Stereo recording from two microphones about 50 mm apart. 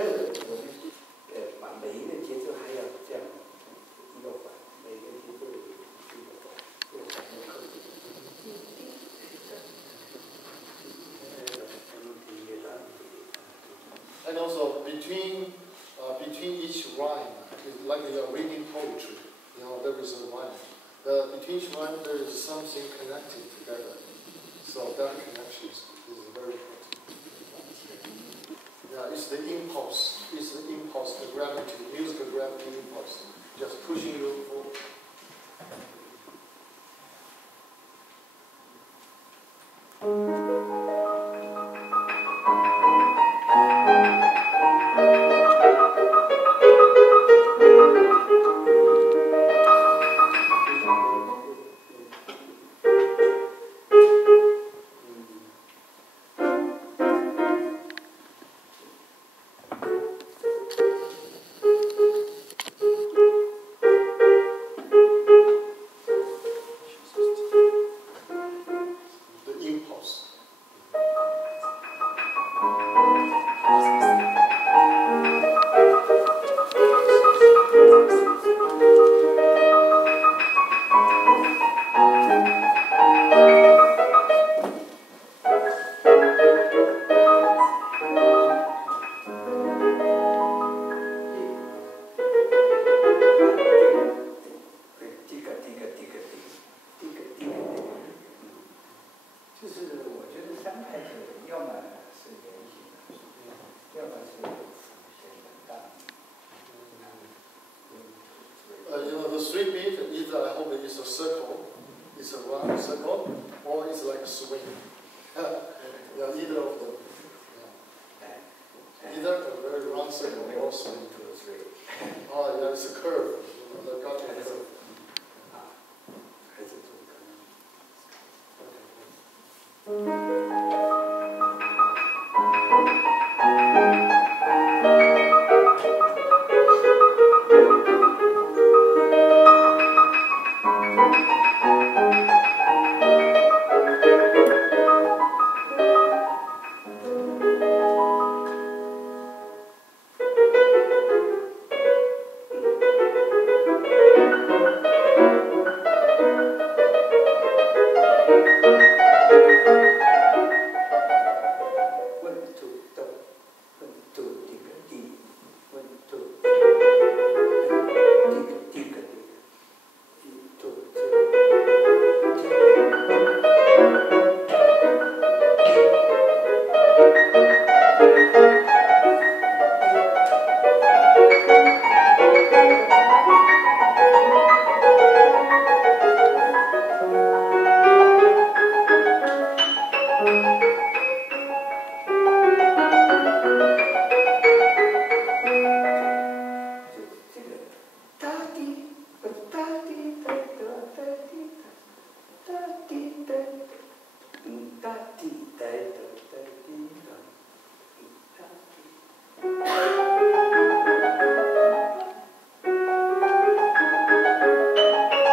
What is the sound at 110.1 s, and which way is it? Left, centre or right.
A man's voice, right.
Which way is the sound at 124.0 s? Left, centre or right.
Right.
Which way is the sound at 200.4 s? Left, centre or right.
Centre.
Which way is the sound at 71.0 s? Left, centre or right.
Centre.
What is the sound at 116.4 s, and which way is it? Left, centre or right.
A man's voice, centre.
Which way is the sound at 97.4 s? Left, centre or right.
Centre.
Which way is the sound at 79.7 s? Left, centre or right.
Left.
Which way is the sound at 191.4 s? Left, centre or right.
Centre.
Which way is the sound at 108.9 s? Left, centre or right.
Right.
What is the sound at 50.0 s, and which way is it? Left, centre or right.
Music, centre.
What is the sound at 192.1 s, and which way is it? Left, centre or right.
Music, centre.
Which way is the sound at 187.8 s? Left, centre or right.
Centre.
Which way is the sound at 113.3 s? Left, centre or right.
Centre.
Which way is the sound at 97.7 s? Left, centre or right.
Centre.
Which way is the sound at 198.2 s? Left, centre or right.
Right.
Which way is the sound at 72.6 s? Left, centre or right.
Centre.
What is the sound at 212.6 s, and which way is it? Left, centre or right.
Music, centre.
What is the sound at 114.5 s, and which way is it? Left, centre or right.
A man's voice, centre.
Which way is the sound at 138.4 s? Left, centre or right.
Centre.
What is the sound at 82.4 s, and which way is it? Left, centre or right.
Music, centre.